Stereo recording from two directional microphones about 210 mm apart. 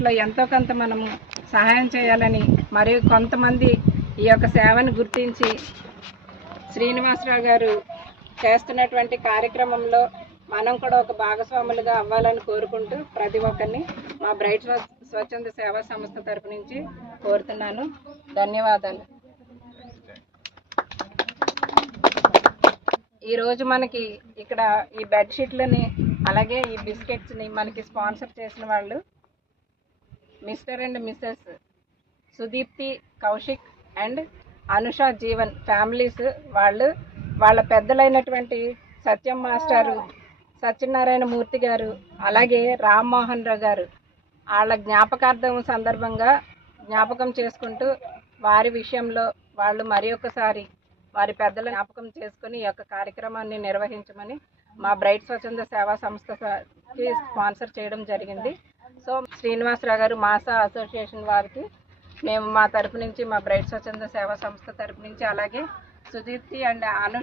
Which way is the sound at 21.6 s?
25° left (ahead or behind).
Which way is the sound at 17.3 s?
35° right (ahead or behind).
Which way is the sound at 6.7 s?
40° right (ahead or behind).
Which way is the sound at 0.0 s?
40° right (ahead or behind).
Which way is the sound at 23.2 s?
15° right (ahead or behind).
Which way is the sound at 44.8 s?
15° right (ahead or behind).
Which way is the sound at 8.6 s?
30° right (ahead or behind).